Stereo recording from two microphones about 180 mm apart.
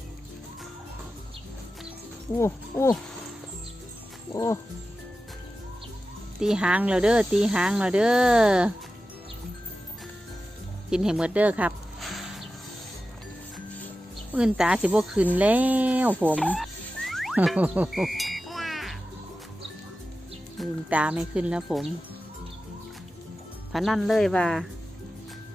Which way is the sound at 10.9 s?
5° right (ahead or behind).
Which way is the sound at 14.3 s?
5° right (ahead or behind).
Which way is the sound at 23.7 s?
Centre (ahead or behind).